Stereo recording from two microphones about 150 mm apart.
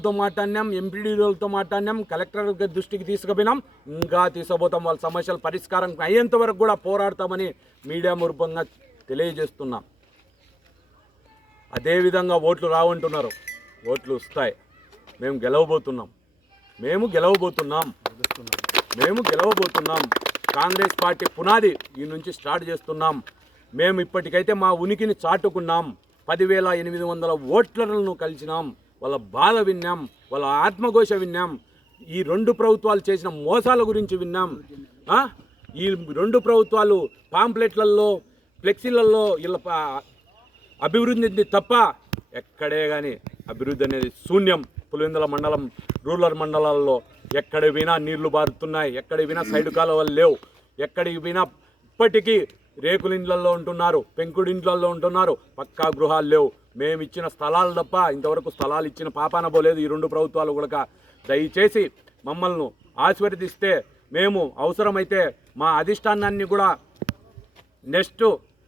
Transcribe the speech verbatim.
తో మాట్లాడినాం, ఎంపీడీలతో మాట్లాడినాం, కలెక్టర్ దృష్టికి తీసుకుపోయినాం. ఇంకా తీసుకుపోతాం. వాళ్ళ సమస్యల పరిష్కారం అయ్యేంత వరకు కూడా పోరాడతామని మీడియా రూపంగా తెలియజేస్తున్నాం. అదేవిధంగా ఓట్లు రావంటున్నారు, ఓట్లు వస్తాయి. మేము గెలవబోతున్నాం మేము గెలవబోతున్నాం మేము గెలవబోతున్నాం కాంగ్రెస్ పార్టీ పునాది ఈ నుంచి స్టార్ట్ చేస్తున్నాం. మేము ఇప్పటికైతే మా ఉనికిని చాటుకున్నాం. పదివేల ఎనిమిది వందల ఓట్లను కలిసినాం. వాళ్ళ బాధ విన్నాం, వాళ్ళ ఆత్మఘోష విన్నాం, ఈ రెండు ప్రభుత్వాలు చేసిన మోసాల గురించి విన్నాం. ఈ రెండు ప్రభుత్వాలు పాంప్లెట్లలో ఫ్లెక్సీలలో వీళ్ళ అభివృద్ధి తప్ప ఎక్కడే కానీ అభివృద్ధి అనేది శూన్యం. పులివెందుల మండలం రూరల్ మండలాల్లో ఎక్కడ వినా నీళ్లు బారుతున్నాయి, ఎక్కడ వినా సైడ్ కాలువలు లేవు, ఎక్కడికి వినా ఇప్పటికీ రేకుల ఇండ్లలో ఉంటున్నారు, పెంకుడు ఇండ్లలో ఉంటున్నారు, పక్కా గృహాలు లేవు. మేము ఇచ్చిన స్థలాలు తప్ప ఇంతవరకు స్థలాలు ఇచ్చిన పాపాన పోలేదు ఈ రెండు ప్రభుత్వాలు కూడా. దయచేసి మమ్మల్ని ఆశీర్వదిస్తే మేము అవసరమైతే మా అధిష్టానాన్ని కూడా నెక్స్ట్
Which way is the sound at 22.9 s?
10° left (ahead or behind).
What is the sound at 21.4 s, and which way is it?
Speech, 15° left (ahead or behind).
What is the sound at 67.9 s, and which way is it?
A man's voice, 5° left (ahead or behind).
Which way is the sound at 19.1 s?
5° left (ahead or behind).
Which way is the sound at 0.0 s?
15° left (ahead or behind).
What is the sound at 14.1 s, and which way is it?
Speech, 5° left (ahead or behind).